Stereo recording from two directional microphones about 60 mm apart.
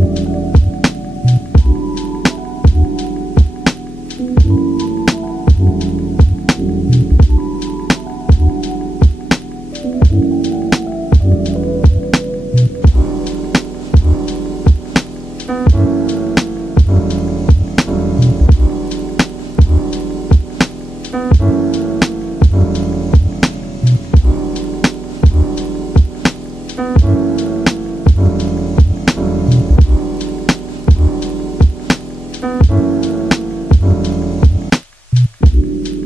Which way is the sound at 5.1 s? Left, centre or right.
Centre.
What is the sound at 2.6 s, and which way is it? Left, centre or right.
Heart sounds, left.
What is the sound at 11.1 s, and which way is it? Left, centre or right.
Music, left.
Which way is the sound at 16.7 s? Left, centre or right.
Left.